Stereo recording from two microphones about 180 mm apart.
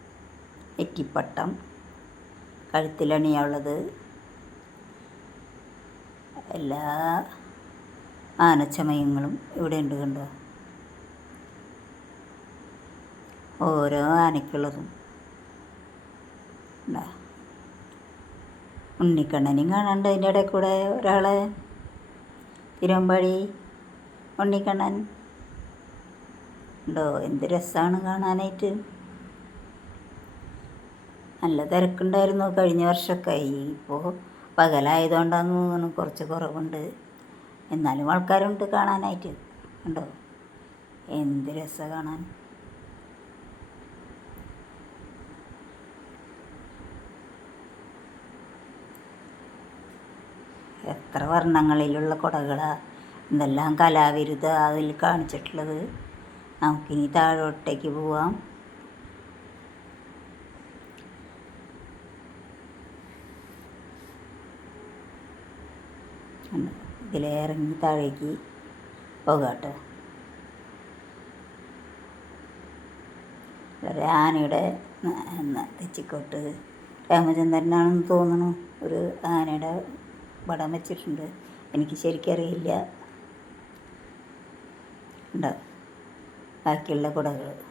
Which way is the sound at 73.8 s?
5° right (ahead or behind).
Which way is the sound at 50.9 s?
5° right (ahead or behind).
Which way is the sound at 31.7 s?
5° right (ahead or behind).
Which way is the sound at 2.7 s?
5° right (ahead or behind).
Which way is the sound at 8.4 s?
Centre (ahead or behind).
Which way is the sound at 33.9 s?
15° left (ahead or behind).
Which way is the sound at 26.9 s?
Centre (ahead or behind).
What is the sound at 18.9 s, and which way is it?
Speech, 5° right (ahead or behind).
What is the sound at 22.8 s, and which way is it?
Speech, 5° right (ahead or behind).